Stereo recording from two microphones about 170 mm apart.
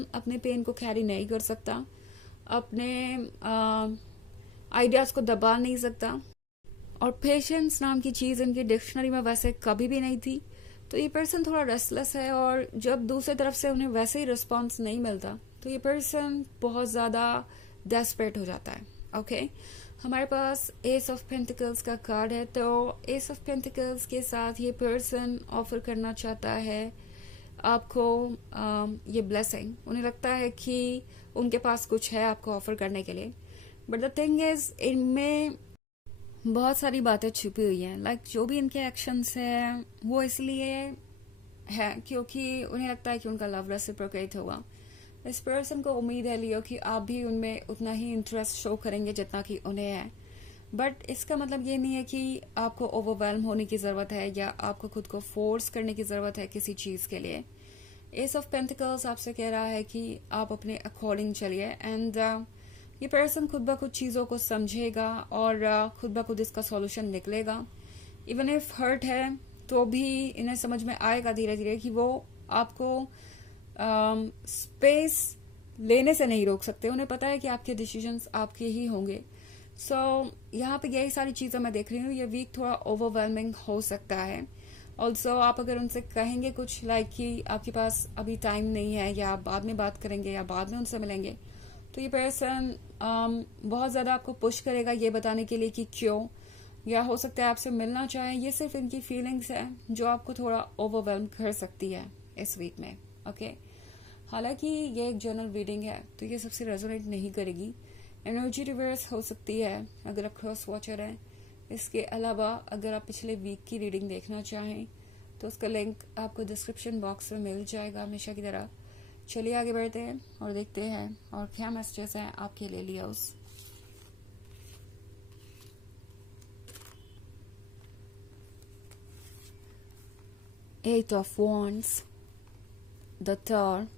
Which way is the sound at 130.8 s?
40° left (ahead or behind).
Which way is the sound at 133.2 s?
40° left (ahead or behind).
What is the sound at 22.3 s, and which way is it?
A woman's voice, 50° left (ahead or behind).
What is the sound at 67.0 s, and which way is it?
A woman's voice, 45° left (ahead or behind).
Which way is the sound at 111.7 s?
40° left (ahead or behind).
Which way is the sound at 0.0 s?
45° left (ahead or behind).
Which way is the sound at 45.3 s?
45° left (ahead or behind).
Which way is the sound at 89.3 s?
40° left (ahead or behind).